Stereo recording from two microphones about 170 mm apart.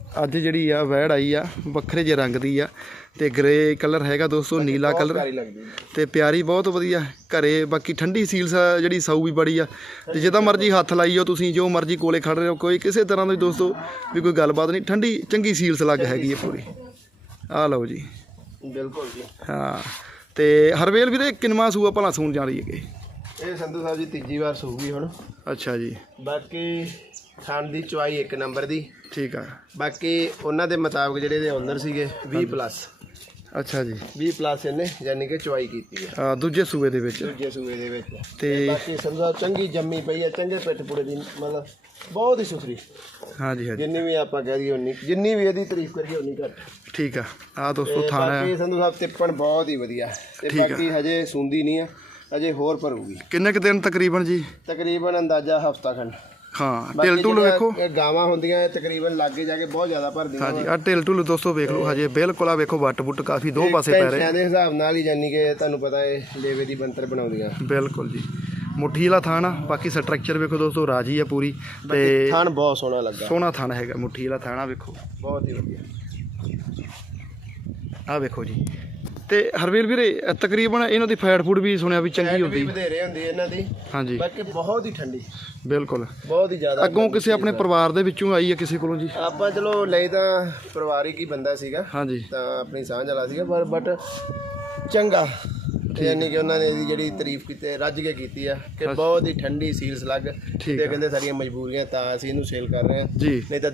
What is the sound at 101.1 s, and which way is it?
Speech, 25° right (ahead or behind).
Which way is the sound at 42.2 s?
20° right (ahead or behind).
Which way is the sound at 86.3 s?
15° right (ahead or behind).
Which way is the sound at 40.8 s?
Centre (ahead or behind).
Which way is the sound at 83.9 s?
Centre (ahead or behind).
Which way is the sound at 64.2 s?
60° left (ahead or behind).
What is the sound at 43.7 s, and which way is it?
Speech, 20° right (ahead or behind).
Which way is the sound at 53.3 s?
Centre (ahead or behind).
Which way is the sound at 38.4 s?
Centre (ahead or behind).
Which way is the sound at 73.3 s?
10° left (ahead or behind).